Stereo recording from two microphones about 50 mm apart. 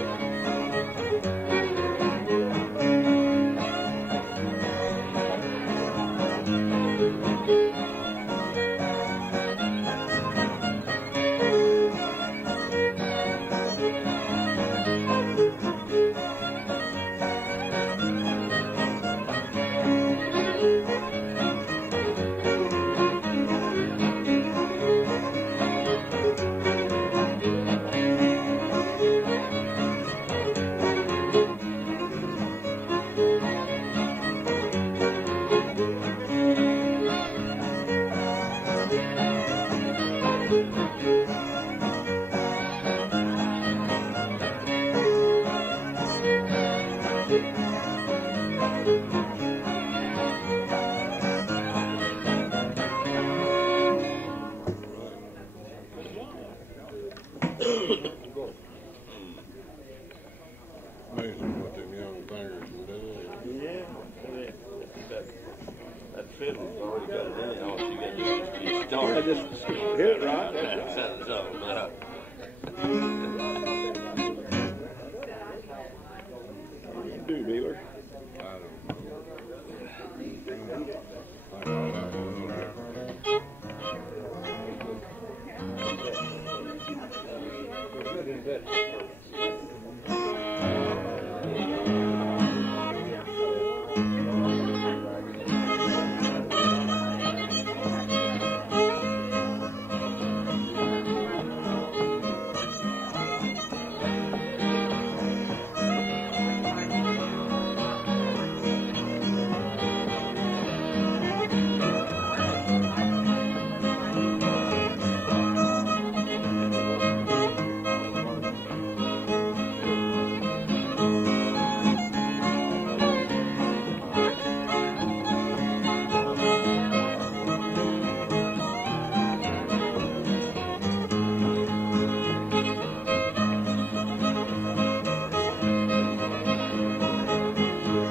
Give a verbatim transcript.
Amazing what them young fingers can do. Yeah, that, that fiddle's already got it in. All she got to do is start. I just hit it right. That sounds all up. What do you do, dealer? I don't know.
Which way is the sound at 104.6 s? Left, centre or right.
Left.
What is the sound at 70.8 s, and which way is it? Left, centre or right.
A man's voice, left.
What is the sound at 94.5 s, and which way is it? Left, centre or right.
Music, left.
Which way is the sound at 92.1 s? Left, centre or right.
Left.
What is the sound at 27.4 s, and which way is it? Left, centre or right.
Music, left.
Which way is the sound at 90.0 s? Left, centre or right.
Left.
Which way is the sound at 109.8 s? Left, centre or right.
Left.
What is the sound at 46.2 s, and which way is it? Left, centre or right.
Music, left.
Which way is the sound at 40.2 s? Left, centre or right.
Left.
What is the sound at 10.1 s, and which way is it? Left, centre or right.
Music, left.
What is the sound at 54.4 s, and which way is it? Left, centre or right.
Music, left.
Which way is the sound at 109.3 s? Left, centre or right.
Left.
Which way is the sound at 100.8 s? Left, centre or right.
Left.